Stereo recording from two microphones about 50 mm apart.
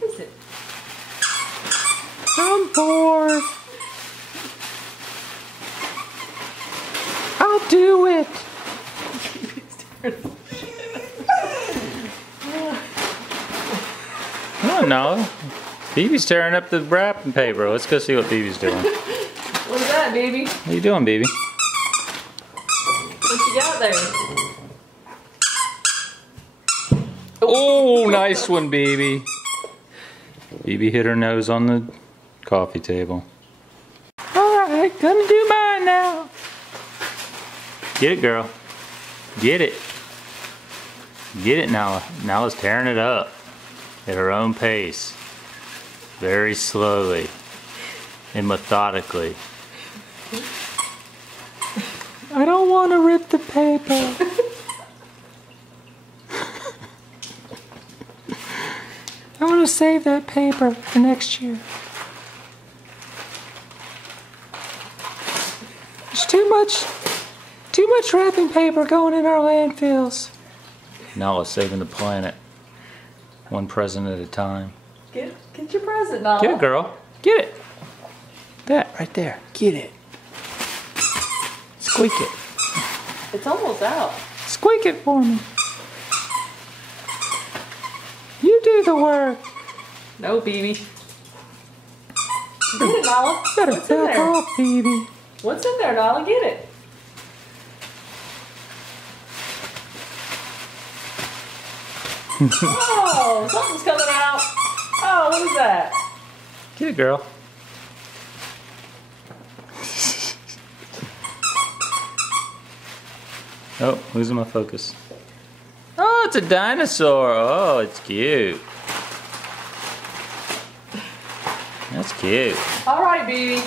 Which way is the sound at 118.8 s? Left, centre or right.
Right.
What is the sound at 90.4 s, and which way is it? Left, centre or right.
Speech, left.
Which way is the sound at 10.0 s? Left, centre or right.
Left.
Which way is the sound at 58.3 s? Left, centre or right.
Centre.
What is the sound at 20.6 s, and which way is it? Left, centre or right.
Speech, centre.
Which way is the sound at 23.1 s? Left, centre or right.
Centre.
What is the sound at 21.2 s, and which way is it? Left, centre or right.
Dog, left.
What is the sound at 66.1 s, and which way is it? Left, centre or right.
Speech, centre.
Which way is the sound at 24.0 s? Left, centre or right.
Centre.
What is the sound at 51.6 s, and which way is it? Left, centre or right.
Speech, centre.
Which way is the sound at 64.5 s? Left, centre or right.
Right.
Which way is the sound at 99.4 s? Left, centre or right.
Centre.